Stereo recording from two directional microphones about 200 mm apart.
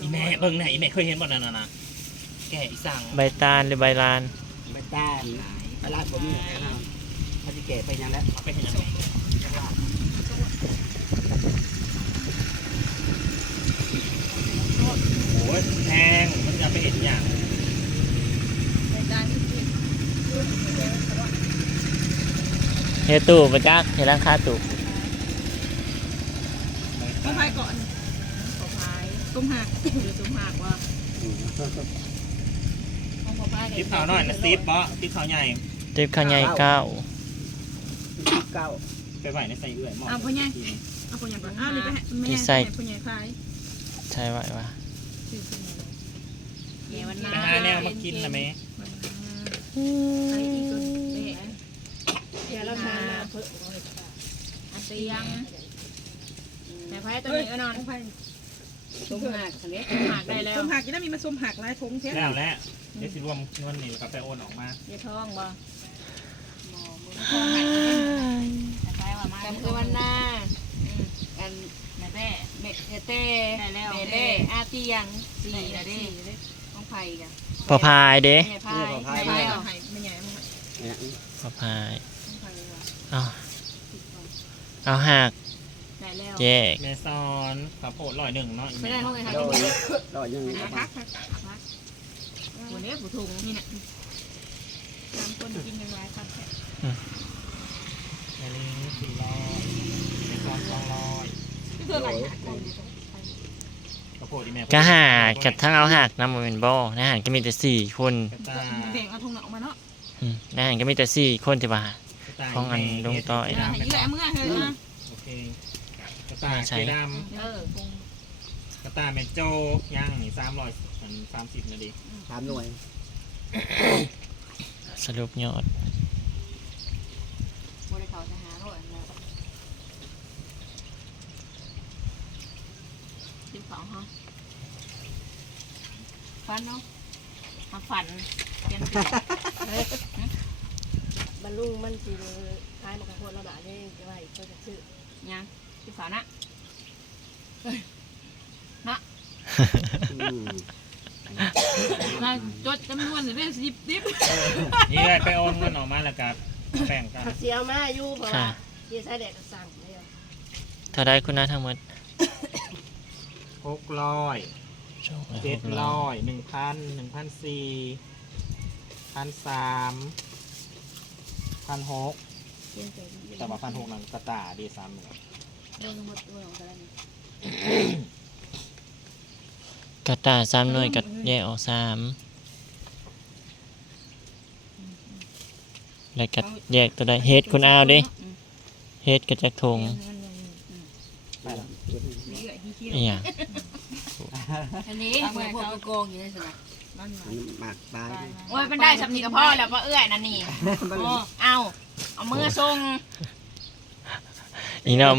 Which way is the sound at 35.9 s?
15° left (ahead or behind).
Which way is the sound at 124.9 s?
10° left (ahead or behind).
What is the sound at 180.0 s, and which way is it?
Speech, 25° left (ahead or behind).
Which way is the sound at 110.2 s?
10° left (ahead or behind).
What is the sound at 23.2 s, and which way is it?
Speech, 25° left (ahead or behind).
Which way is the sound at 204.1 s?
5° left (ahead or behind).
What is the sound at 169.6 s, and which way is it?
Speech, 5° left (ahead or behind).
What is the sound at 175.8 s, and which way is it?
Speech, 25° left (ahead or behind).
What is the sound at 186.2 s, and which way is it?
Speech, 30° left (ahead or behind).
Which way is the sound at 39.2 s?
45° left (ahead or behind).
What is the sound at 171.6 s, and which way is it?
Speech, 15° left (ahead or behind).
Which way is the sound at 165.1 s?
25° left (ahead or behind).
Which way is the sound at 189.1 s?
35° left (ahead or behind).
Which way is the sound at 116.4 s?
50° left (ahead or behind).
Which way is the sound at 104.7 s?
5° left (ahead or behind).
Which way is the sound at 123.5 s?
50° left (ahead or behind).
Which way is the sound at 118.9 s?
55° left (ahead or behind).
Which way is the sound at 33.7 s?
45° left (ahead or behind).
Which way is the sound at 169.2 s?
15° left (ahead or behind).